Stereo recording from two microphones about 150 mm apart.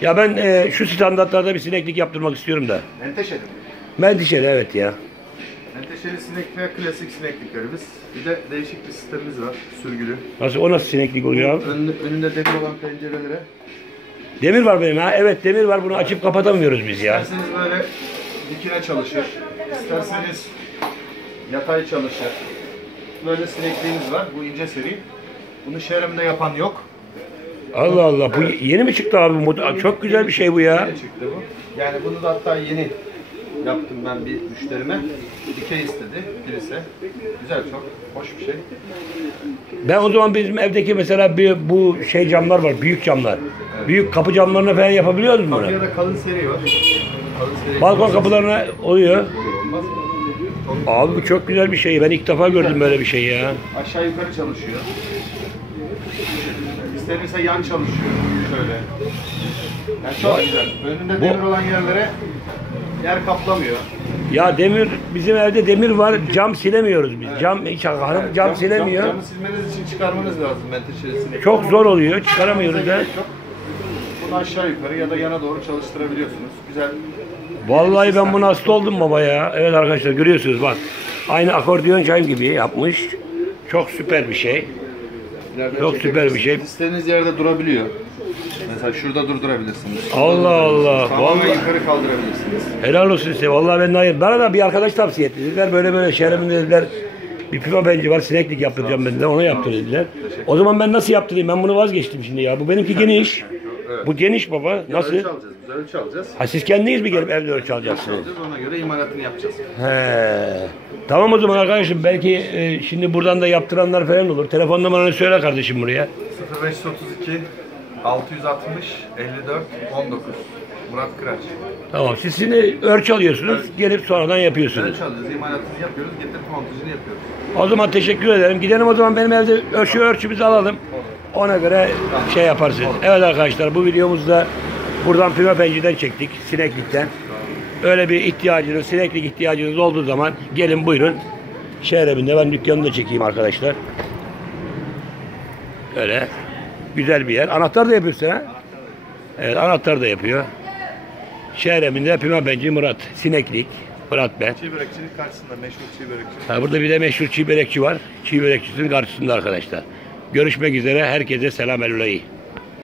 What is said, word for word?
Ya ben e, şu standartlarda bir sineklik yaptırmak istiyorum da. Menteşeli mi? Menteşeli, evet ya. Menteşeli sinek ve klasik sinekliklerimiz. Bir de değişik bir sistemimiz var. Sürgülü. Nasıl? O nasıl sineklik oluyor abi? Ön, önünde demir olan pencerelere. Demir var benim ha. Evet, demir var. Bunu açıp kapatamıyoruz biz ya. İsterseniz böyle dikine çalışır. İsterseniz yatay çalışır. Böyle sinekliğimiz var. Bu ince seri. Bunu şehremde yapan yok. Allah Allah. Evet. Bu yeni mi çıktı abi? Yeni, çok güzel bir şey bu ya. Yeni çıktı bu. Yani bunu da hatta yeni yaptım ben bir müşterime. Dikey istedi birisi. Güzel, çok hoş bir şey. Ben o zaman bizim evdeki mesela bir, bu şey camlar var. Büyük camlar. Evet. Büyük kapı camlarına falan yapabiliyor musun bunu? Kapıya da kalın seri var. Kalın seri balkon var. Kapılarına oluyor. Olmaz. Abi bu çok güzel bir şey. Ben ilk defa gördüm böyle bir şey ya. Aşağı yukarı çalışıyor. İstenirse yan çalışıyor. Şöyle. Yani çok Vay. güzel. Önünde bu... demir olan yerlere yer kaplamıyor. Ya demir, bizim evde demir var. Cam silemiyoruz biz. Evet. Cam hiç hanım evet, cam, cam silemiyor. Cam, camı silmeniz için çıkarmanız lazım menteşesini. Çok zor oluyor. Çıkaramıyoruz da. Bunu aşağı yukarı ya da yana doğru çalıştırabiliyorsunuz. Güzel. Vallahi ben buna hasta oldum baba ya. Evet arkadaşlar, görüyorsunuz bak. Aynı akordeon çayım gibi yapmış. Çok süper bir şey. İleride çok süper bir şey. İstediğiniz yerde durabiliyor. Mesela şurada durdurabilirsiniz. Allah Allah. Tamamen yukarı kaldırabilirsiniz. Helal olsun size. Vallahi ben de hayır. Bana da bir arkadaş tavsiye etti. Dediler böyle böyle şehrimde dediler. Bir pima benci var, sineklik yaptıracağım ben de. Ona yaptır dediler. O zaman ben nasıl yaptırayım? Ben bunu vazgeçtim şimdi ya. Bu benimki geniş. Evet. Bu geniş baba. Nasıl? Ölçü alacağız. Biz ölçü alacağız. Ha siz kendiniz mi gelip evde ölçü alacaksınız? Ona göre imalatını yapacağız. He. Tamam o zaman arkadaşım. Belki e, şimdi buradan da yaptıranlar falan olur. Telefonla bana söyle kardeşim buraya. sıfır beş otuz iki altı yüz altmış elli dört on dokuz Murat Kıraç. Tamam. Siz şimdi ölçü alıyorsunuz. Evet. Gelip sonradan yapıyorsunuz. Ölçü alıyoruz. İmalatını yapıyoruz. Getirip montajını yapıyoruz. O zaman teşekkür ederim. Gidelim o zaman benim evde ölçü ölçümüzü alalım. Ona göre tamam. şey yaparsınız. Olur. Evet arkadaşlar, bu videomuzda buradan pima penciden çektik, sineklikten. Tamam. Öyle bir ihtiyacınız, sineklik ihtiyacınız olduğu zaman gelin buyurun. Şehir evinde ben dükkanını da çekeyim arkadaşlar. Öyle güzel bir yer. Anahtar da yapıyorsun ha? Evet, anahtar da yapıyor. Şehir evinde pima penci Murat, sineklik. Murat ben. Çiğ börekçinin karşısında, meşhur çiğ börekçi. Ha, burada bir de meşhur çiğ börekçi var. Çiğ börekçisinin karşısında arkadaşlar. Görüşmek üzere. Herkese selam.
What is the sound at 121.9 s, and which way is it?
A man's voice, 5° left (ahead or behind).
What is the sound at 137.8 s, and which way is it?
A man's voice, 5° left (ahead or behind).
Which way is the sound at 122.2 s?
20° left (ahead or behind).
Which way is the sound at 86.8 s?
45° left (ahead or behind).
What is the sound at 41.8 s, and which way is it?
A man's voice, 15° left (ahead or behind).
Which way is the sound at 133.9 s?
25° left (ahead or behind).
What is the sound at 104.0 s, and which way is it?
A man's voice, 5° left (ahead or behind).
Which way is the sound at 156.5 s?
Centre (ahead or behind).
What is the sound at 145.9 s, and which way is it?
A man's voice, 5° left (ahead or behind).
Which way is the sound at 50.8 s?
25° left (ahead or behind).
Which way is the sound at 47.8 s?
10° left (ahead or behind).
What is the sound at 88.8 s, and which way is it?
A man's voice, 85° left.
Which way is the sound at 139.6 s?
5° left (ahead or behind).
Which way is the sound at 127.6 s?
5° left (ahead or behind).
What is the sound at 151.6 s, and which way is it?
A man's voice, 10° left (ahead or behind).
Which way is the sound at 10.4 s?
10° left (ahead or behind).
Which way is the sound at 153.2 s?
20° left (ahead or behind).